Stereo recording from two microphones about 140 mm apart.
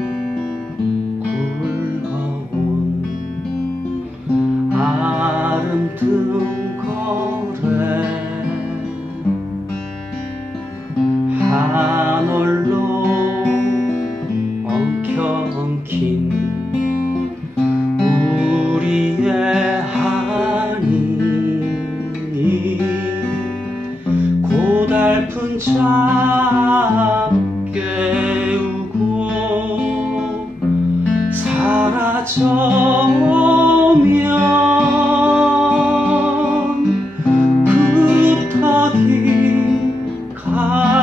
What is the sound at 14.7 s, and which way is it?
Music, 10° right (ahead or behind).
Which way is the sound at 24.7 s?
15° right (ahead or behind).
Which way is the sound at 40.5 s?
10° right (ahead or behind).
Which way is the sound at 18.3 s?
10° right (ahead or behind).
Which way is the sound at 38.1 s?
15° right (ahead or behind).